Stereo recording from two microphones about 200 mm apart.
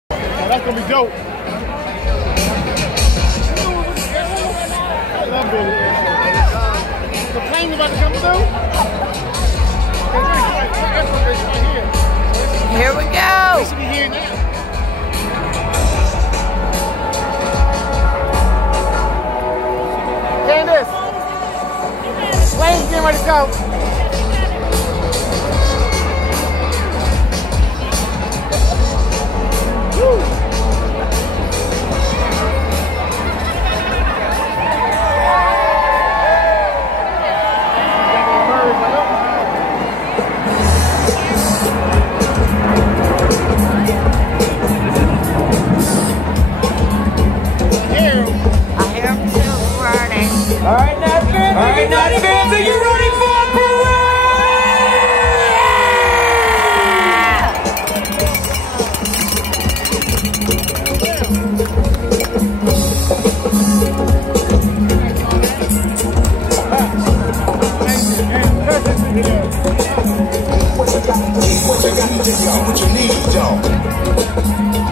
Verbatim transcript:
That's gonna be dope. I love doing it. The plane's about to come through. Here we go. They should be here now. Candace, plane's getting ready to go. Woo. All right, Nats fans, all right, Nats fans, are you ready for a What you got to do, what you need, y'all.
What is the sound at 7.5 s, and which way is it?
Speech, 40° left (ahead or behind).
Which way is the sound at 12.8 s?
5° right (ahead or behind).